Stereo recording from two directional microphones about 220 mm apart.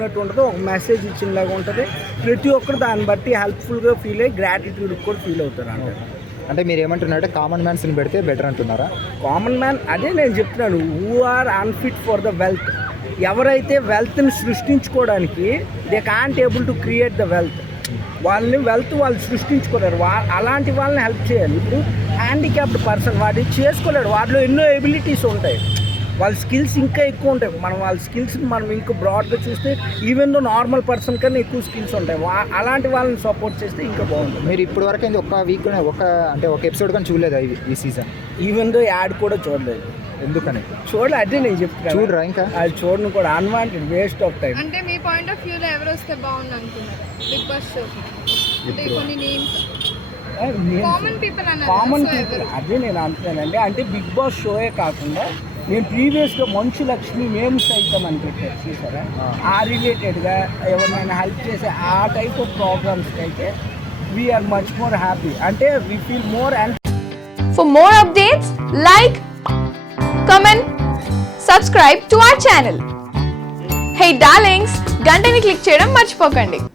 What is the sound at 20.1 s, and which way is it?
Speech, 5° left (ahead or behind).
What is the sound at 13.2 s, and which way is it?
Speech, 5° left (ahead or behind).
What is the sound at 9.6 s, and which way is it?
Speech, 10° left (ahead or behind).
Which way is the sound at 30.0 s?
5° left (ahead or behind).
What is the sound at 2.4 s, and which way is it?
Speech, 10° left (ahead or behind).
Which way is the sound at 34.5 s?
55° left (ahead or behind).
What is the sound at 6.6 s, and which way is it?
Speech, 45° left (ahead or behind).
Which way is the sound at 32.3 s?
10° left (ahead or behind).